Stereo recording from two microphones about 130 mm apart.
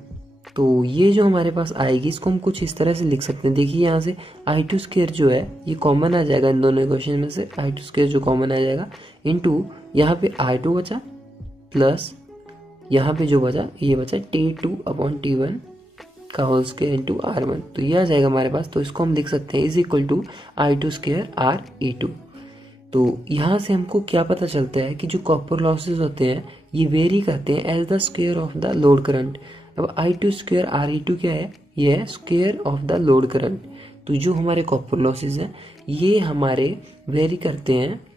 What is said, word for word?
तो ये जो हमारे पास आएगी इसको हम कुछ इस तरह से लिख सकते हैं। देखिए यहाँ से आई टू स्क्वायर जो है ये कॉमन आ जाएगा, इन दोनों इक्वेशन में से आई टू स्क्वायर जो कॉमन आ जाएगा इनटू यहाँ पे आई टू बचा प्लस यहाँ पे जो बचा ये बचा T two upon T one का whole square into are one. तो ये आ जाएगा हमारे पास। तो इसको हम लिख सकते हैं is equal to I to square R E to. तो यहाँ से हमको क्या पता चलता है कि जो कॉपर लॉसेस होते हैं ये वेरी करते हैं as the square of the load current. अब आई to square R E to क्या है, ये है square of the load current. तो जो हमारे कॉपर लॉसेस हैं ये हमारे वेरी करते हैं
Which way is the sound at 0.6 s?
35° right (ahead or behind).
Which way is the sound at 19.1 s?
35° right (ahead or behind).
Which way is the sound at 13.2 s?
40° right (ahead or behind).